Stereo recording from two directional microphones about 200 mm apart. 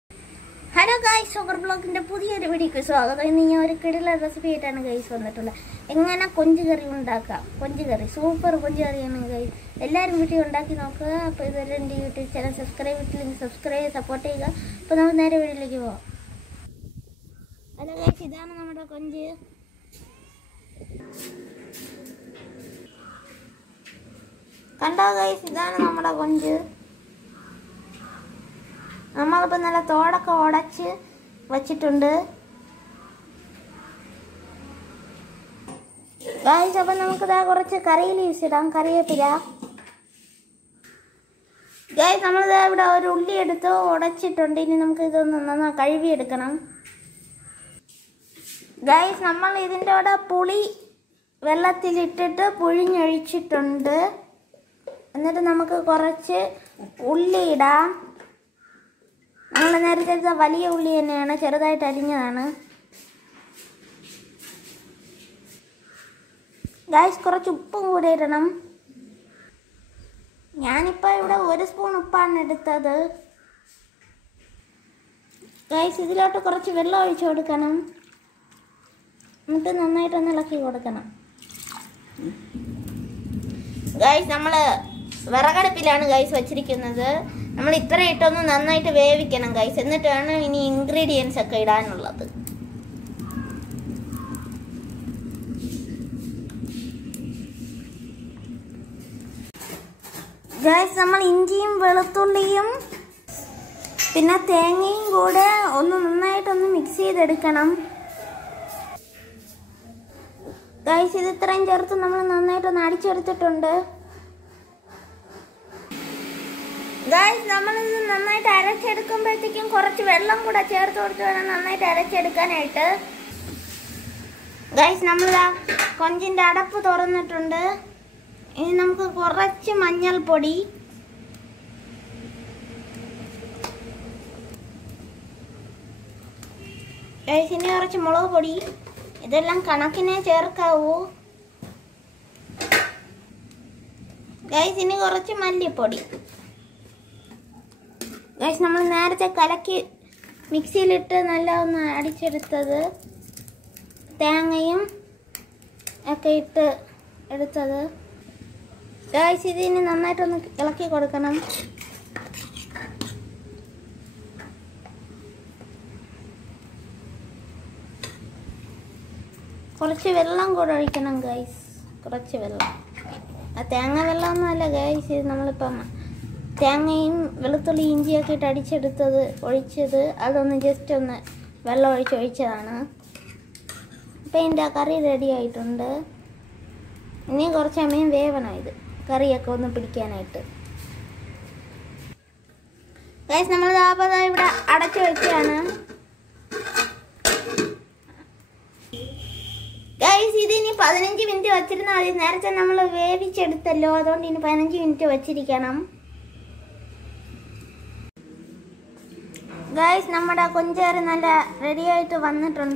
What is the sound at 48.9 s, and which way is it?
A child's voice, 15° left (ahead or behind).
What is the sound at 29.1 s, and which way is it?
A woman's voice, 10° left (ahead or behind).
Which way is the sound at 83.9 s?
5° left (ahead or behind).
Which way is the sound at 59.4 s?
5° left (ahead or behind).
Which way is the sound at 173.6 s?
5° right (ahead or behind).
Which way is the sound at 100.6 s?
15° left (ahead or behind).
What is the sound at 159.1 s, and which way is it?
A child's voice, centre (ahead or behind).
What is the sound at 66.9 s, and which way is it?
A woman's voice, centre (ahead or behind).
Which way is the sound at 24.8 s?
10° left (ahead or behind).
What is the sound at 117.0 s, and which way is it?
A child's voice, 10° left (ahead or behind).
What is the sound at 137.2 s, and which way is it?
A child's voice, centre (ahead or behind).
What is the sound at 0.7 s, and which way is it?
A woman's voice, 10° left (ahead or behind).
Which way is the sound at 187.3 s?
Centre (ahead or behind).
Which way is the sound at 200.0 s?
5° left (ahead or behind).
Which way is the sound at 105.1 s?
15° left (ahead or behind).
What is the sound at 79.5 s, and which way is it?
A woman's voice, 20° left (ahead or behind).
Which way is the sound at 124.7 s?
Centre (ahead or behind).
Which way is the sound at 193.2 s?
Centre (ahead or behind).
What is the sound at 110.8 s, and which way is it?
A child's voice, 5° left (ahead or behind).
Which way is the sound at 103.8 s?
10° right (ahead or behind).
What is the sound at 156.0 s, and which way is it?
A child's voice, 5° left (ahead or behind).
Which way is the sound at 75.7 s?
20° left (ahead or behind).